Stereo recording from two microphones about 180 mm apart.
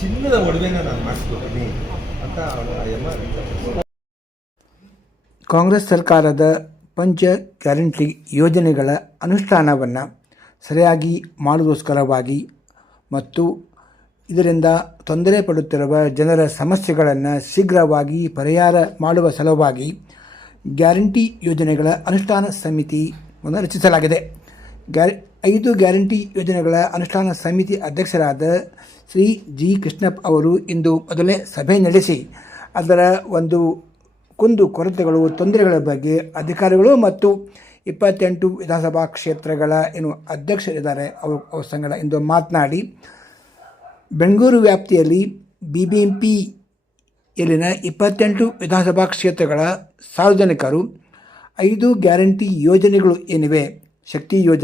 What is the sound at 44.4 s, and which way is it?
Speech, 20° left (ahead or behind).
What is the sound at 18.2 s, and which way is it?
Speech, 20° left (ahead or behind).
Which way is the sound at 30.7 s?
5° left (ahead or behind).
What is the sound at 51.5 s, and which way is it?
Speech, 25° left (ahead or behind).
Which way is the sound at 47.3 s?
5° left (ahead or behind).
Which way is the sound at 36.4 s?
15° left (ahead or behind).